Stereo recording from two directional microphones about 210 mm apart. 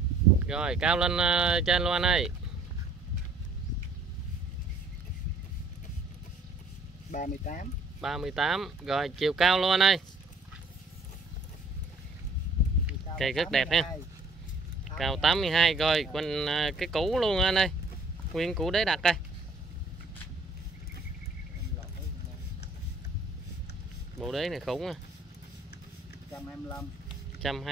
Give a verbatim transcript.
Rồi cao lên uh, trên luôn anh ơi. ba mươi tám. ba mươi tám. Rồi chiều cao luôn anh ơi. Cây rất đẹp nha. Cao tám mươi hai. Rồi quanh uh, cái củ luôn anh ơi. Nguyên củ đế đặt đây. Bộ đế này khủng à. một trăm hai mươi lăm. một trăm hai mươi lăm.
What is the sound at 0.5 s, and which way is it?
Speech, 5° right (ahead or behind).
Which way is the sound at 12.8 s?
Centre (ahead or behind).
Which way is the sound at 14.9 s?
Centre (ahead or behind).